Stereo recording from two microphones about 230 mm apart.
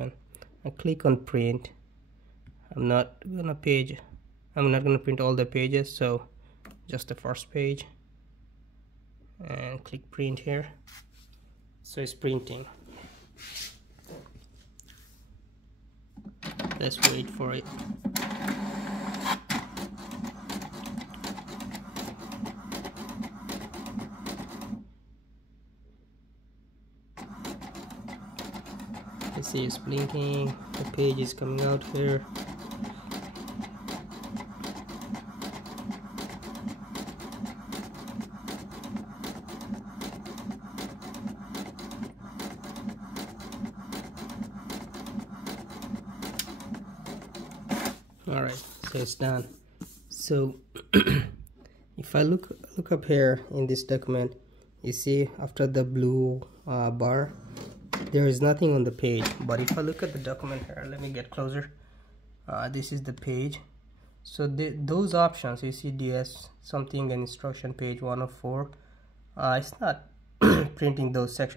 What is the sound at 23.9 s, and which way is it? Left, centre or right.
Printer, centre.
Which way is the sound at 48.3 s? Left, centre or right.
Right.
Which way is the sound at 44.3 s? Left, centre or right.
Centre.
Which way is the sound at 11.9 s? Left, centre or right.
Right.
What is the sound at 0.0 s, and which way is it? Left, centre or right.
Speech, right.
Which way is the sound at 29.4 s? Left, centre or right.
Right.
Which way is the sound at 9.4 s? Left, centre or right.
Right.